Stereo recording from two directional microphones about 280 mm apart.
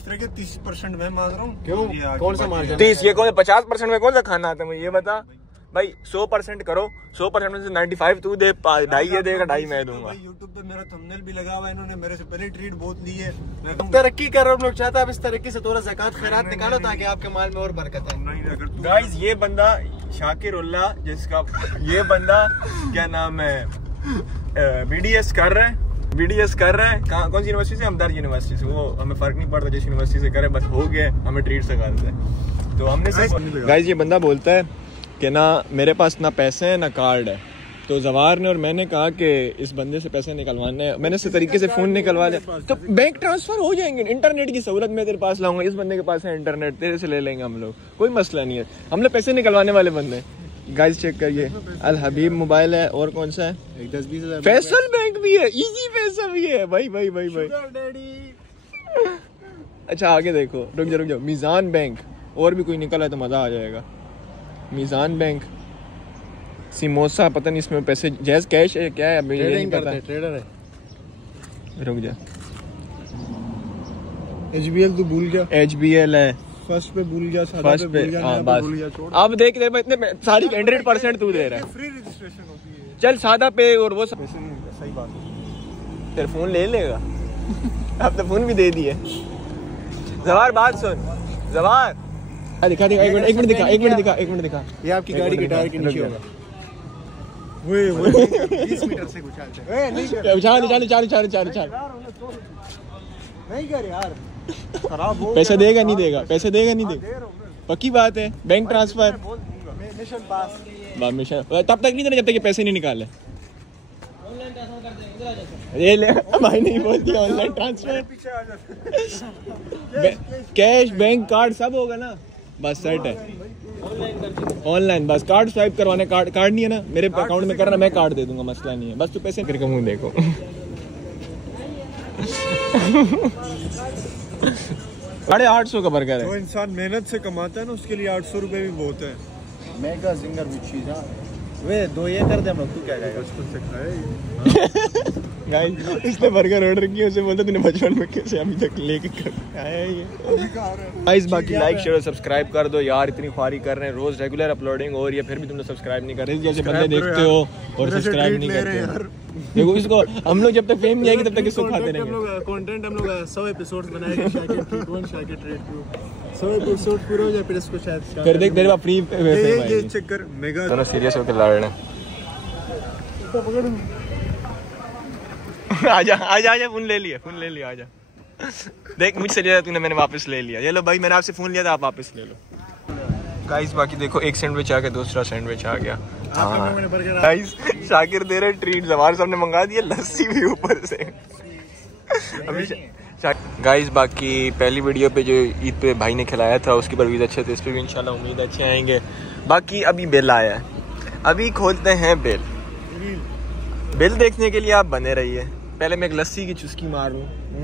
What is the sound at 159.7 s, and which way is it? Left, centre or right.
A man's voice, left.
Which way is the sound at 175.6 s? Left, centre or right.
Centre.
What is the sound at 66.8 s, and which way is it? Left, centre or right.
Speech, centre.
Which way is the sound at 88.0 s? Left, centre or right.
Centre.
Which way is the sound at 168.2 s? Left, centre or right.
Left.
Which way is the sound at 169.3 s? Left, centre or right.
Centre.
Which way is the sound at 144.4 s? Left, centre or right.
Centre.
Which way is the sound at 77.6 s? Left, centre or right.
Centre.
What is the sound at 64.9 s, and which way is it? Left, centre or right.
Speech, centre.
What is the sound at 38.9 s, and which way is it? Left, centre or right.
A man's voice, centre.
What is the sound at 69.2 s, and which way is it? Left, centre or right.
A man's voice, centre.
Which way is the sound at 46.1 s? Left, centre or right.
Centre.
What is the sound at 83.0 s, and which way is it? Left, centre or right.
A man's voice, centre.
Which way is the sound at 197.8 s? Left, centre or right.
Left.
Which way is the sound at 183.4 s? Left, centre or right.
Centre.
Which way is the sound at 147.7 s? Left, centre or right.
Centre.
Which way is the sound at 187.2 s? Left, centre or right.
Centre.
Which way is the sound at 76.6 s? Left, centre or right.
Right.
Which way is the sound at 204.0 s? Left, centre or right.
Centre.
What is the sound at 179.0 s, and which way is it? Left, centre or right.
A man's voice, centre.